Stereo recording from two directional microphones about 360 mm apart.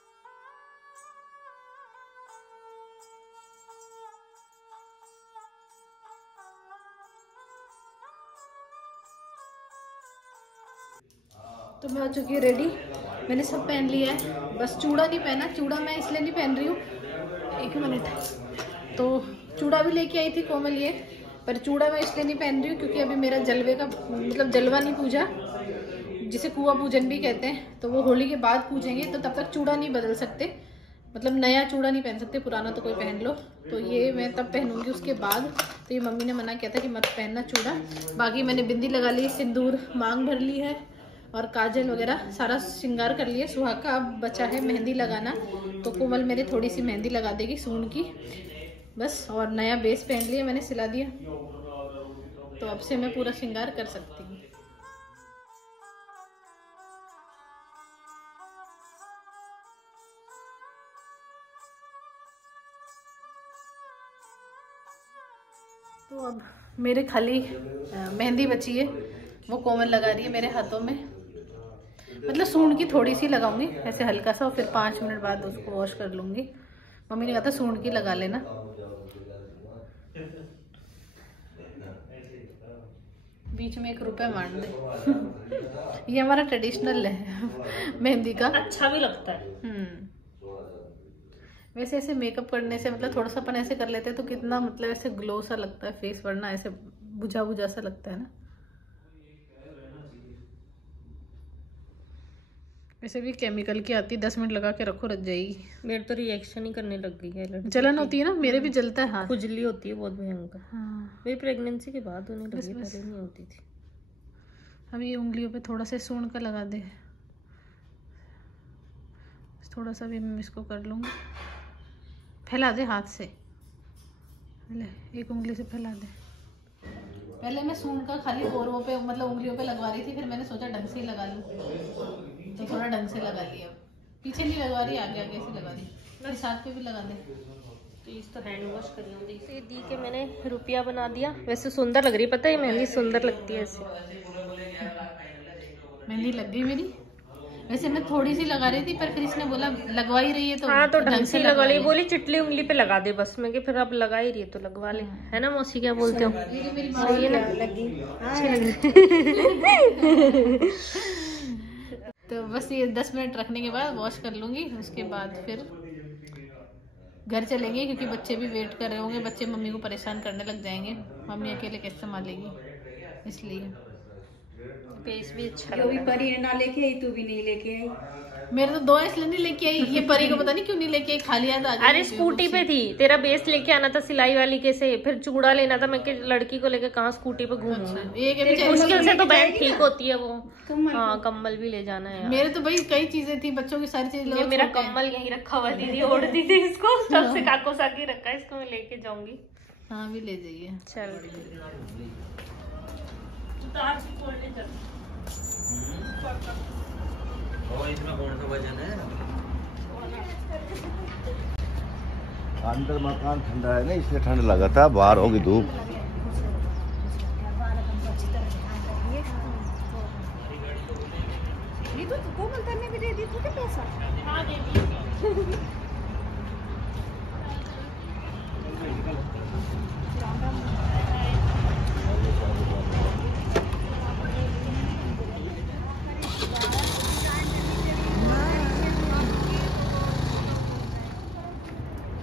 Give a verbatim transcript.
तो मैं हो चुकी हूँ रेडी, मैंने सब पहन लिया है, बस चूड़ा नहीं पहना। चूड़ा मैं इसलिए नहीं पहन रही हूँ, एक मिनट, तो चूड़ा भी लेके आई थी कोमल ये, पर चूड़ा मैं इसलिए नहीं पहन रही हूँ क्योंकि अभी मेरा जलवे का मतलब जलवा नहीं पूजा, जिसे कुआं पूजन भी कहते हैं, तो वो होली के बाद पूजेंगे, तो तब तक चूड़ा नहीं बदल सकते, मतलब नया चूड़ा नहीं पहन सकते, पुराना तो कोई पहन लो। तो ये मैं तब पहनूंगी उसके बाद। तो ये मम्मी ने मना किया था कि मत पहनना चूड़ा। बाकी मैंने बिंदी लगा ली, सिंदूर मांग भर ली है और काजल वगैरह सारा श्रृंगार कर लिया। सुहाग का अब बचा है मेहंदी लगाना, तो कोमल मेरे थोड़ी सी मेहंदी लगा देगी सूंड की बस। और नया बेस पहन लिया मैंने, सिला दिया, तो अब से मैं पूरा श्रृंगार कर सकती हूँ। तो अब मेरे खाली मेहंदी बची है, वो कोमल लगा रही है मेरे हाथों में, मतलब सूंड की थोड़ी सी लगाऊंगी ऐसे हल्का सा, और फिर पाँच मिनट बाद उसको वॉश कर लूँगी। मम्मी ने कहा था सूंड की लगा लेना। बीच में एक रुपए मार दे। ये हमारा ट्रेडिशनल है मेहंदी का, अच्छा भी लगता है। हम्म वैसे ऐसे मेकअप करने से मतलब थोड़ा सा अपन ऐसे कर लेते हैं तो कितना मतलब ऐसे ग्लो सा लगता है फेस, वरना ऐसे बुझा बुझा सा लगता है ना। वैसे भी केमिकल की आती है, दस मिनट लगा के रखो रख जाएगी। मेरे तो रिएक्शन ही करने लग गई है, जलन होती है ना, मेरे भी जलता है, खुजली होती है बहुत भयंकर। हाँ। मेरी प्रेगनेंसी के बाद होने लगी, पहले नहीं होती थी। अब ये उंगलियों पे थोड़ा सा सूंड का लगा दे, थोड़ा सा भी मैं इसको कर लूँगी। फैला दे हाथ से, ले एक उंगली से फैला दे। पहले मैं सूंड का खाली गोरों पे मतलब उंगलियों पे लगवा रही थी, फिर मैंने सोचा ढंग से ही लगा लूँ, तो थोड़ा ढंग से लगा लिया। पीछे नहीं लगवा रही, आगे आगे से लगा रही। इस हाथ पे भी लगा दे। तो इस तो हैंड वॉश कर लूँगी। इसे दी के मैंने रुपया बना दिया। वैसे सुंदर लग रही है, पता है मेहंदी सुंदर लगती है ऐसे। मेहंदी लग गई मेरी। वैसे मैं थोड़ी सी लगा रही थी, पर फिर इसने बोला लगवा ही रही है तो हाँ, तो ढंग से लगा ली। बोली चिटली उंगली पे लगा दे बस। मैं कि फिर अब लगा ही रही है तो लगवा ले, है ना मौसी, क्या बोलते हो? सही है ना, लगी तो बस ये दस मिनट रखने के बाद वॉश कर लूंगी। उसके बाद फिर घर चलेंगे, क्योंकि बच्चे भी वेट कर रहे होंगे। बच्चे मम्मी को परेशान करने लग जाएंगे, मम्मी अकेले कैसे संभालेगी, इसलिए फेस भी अच्छा। जो भी परी है ना लेके आई, तू भी नहीं लेके आई। मेरे तो दो इसलिए नहीं लेके आई, ये परी को पता नहीं क्यों नहीं लेके आई, खाली याद आ गई। अरे स्कूटी पे थी, तेरा बेस लेके आना था सिलाई वाली के से, फिर चूड़ा लेना था। मैं कि लड़की को लेके कहाँ स्कूटी पे घूमूं। अच्छा, मुश्किल से तो बैंड ठीक होती है वो। हाँ, कम्बल भी ले जाना है। मेरे तो भाई कई चीजें थी, बच्चों की सारी चीजें। मेरा कम्बल यहीं रखा हुआ, दीदी ओढ़ती थी इसको, तब से काको साकी रखा है, इसको मैं लेके जाऊंगी। हाँ भी ले जाइए। चल इसमें कौन सा वजन है? अंदर मकान ठंडा है ना, इसलिए ठंड लगा था। बाहर होगी धूप। तो कोमल करने भी दे दी तू क्या पैसा? हाँ दे दी।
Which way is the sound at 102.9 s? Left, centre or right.
Centre.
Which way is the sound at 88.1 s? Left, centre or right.
Centre.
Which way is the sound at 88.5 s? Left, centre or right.
Left.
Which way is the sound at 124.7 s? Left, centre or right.
Centre.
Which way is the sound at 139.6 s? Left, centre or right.
Centre.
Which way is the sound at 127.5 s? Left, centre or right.
Centre.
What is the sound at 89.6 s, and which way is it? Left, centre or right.
A woman's voice, centre.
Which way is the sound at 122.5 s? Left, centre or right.
Centre.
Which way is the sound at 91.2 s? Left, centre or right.
Centre.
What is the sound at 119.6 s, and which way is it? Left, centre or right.
Speech, centre.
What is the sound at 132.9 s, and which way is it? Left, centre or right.
A woman's voice, centre.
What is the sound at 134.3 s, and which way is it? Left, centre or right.
A woman's voice, centre.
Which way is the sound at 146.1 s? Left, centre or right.
Centre.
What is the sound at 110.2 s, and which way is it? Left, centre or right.
A woman's voice, centre.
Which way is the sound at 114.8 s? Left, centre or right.
Centre.